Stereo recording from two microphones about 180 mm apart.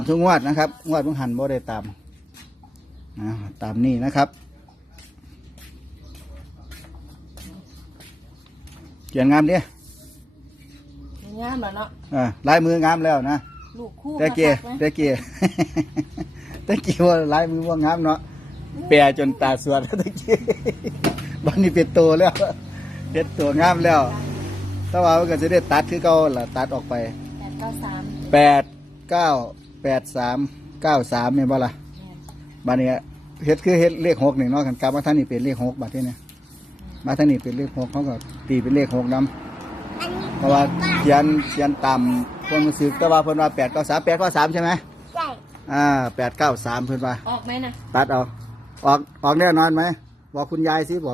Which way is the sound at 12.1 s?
Centre (ahead or behind).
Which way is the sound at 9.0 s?
Centre (ahead or behind).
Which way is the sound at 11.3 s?
20° right (ahead or behind).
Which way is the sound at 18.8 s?
Centre (ahead or behind).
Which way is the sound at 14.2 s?
Centre (ahead or behind).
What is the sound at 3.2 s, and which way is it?
Speech, centre (ahead or behind).